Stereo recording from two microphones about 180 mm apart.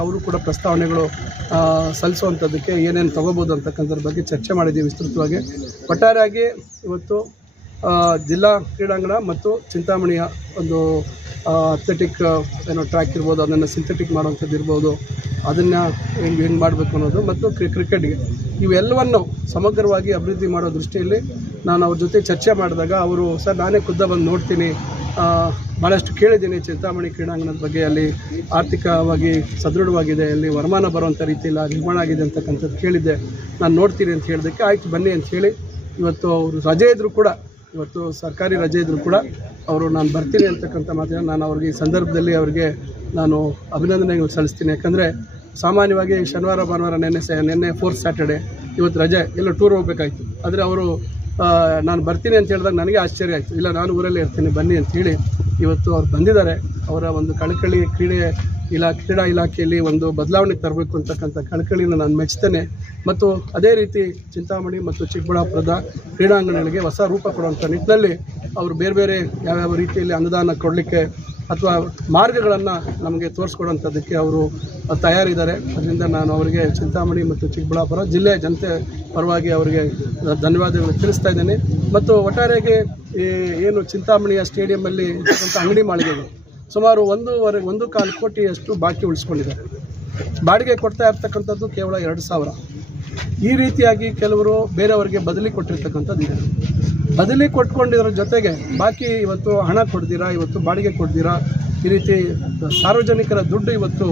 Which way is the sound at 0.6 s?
15° right (ahead or behind).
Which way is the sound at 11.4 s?
20° right (ahead or behind).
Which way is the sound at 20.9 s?
15° right (ahead or behind).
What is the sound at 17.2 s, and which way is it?
Speech, 15° right (ahead or behind).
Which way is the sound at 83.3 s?
20° right (ahead or behind).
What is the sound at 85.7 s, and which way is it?
Speech, 15° right (ahead or behind).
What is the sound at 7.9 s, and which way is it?
Speech, 15° right (ahead or behind).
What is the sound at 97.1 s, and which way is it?
Speech, 15° right (ahead or behind).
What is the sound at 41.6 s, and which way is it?
A man's voice, 15° right (ahead or behind).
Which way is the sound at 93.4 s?
15° right (ahead or behind).